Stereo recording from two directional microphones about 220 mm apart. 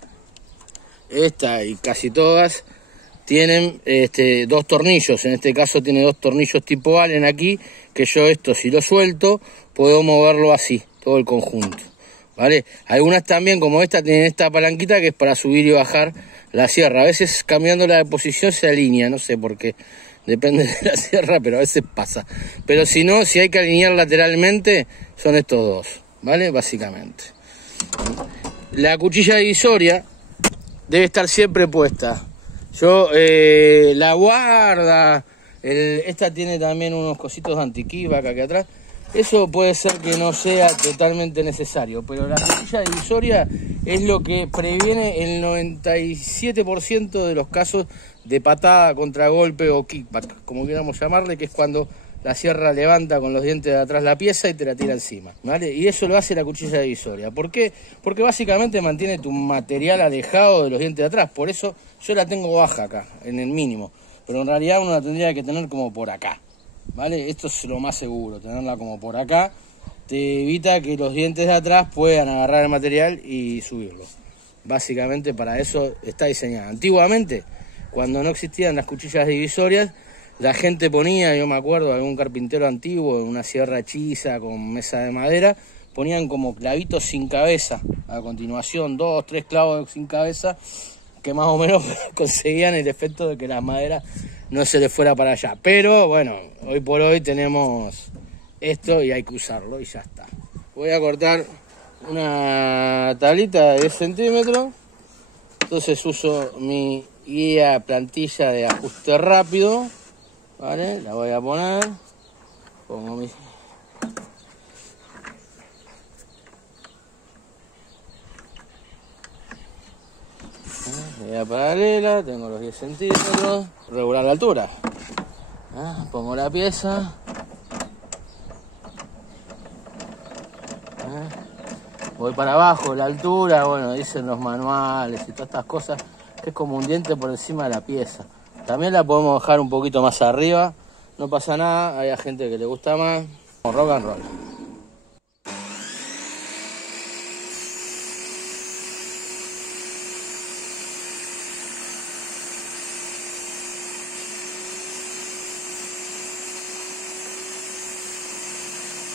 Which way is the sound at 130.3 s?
5° left (ahead or behind).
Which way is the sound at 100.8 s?
45° right (ahead or behind).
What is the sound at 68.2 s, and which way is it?
Speech, 25° left (ahead or behind).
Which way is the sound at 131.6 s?
5° left (ahead or behind).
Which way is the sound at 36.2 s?
30° left (ahead or behind).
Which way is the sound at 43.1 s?
35° left (ahead or behind).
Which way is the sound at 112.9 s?
10° right (ahead or behind).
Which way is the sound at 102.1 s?
35° right (ahead or behind).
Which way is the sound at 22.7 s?
45° right (ahead or behind).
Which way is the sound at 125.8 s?
20° right (ahead or behind).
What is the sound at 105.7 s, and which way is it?
Speech, 40° right (ahead or behind).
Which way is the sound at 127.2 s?
10° left (ahead or behind).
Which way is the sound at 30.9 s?
Centre (ahead or behind).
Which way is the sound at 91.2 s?
25° left (ahead or behind).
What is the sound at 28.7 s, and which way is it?
Speech, 45° right (ahead or behind).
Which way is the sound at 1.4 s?
35° right (ahead or behind).